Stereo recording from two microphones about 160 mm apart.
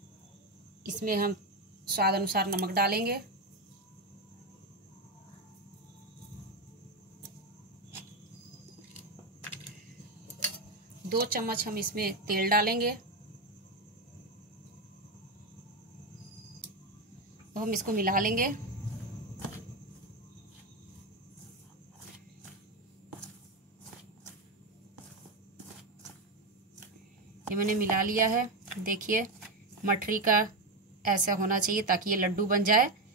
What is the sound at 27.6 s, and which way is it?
A woman's voice, 60° right (ahead or behind).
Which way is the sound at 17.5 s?
60° right (ahead or behind).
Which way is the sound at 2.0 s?
80° right.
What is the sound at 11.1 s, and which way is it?
A woman's voice, 70° right (ahead or behind).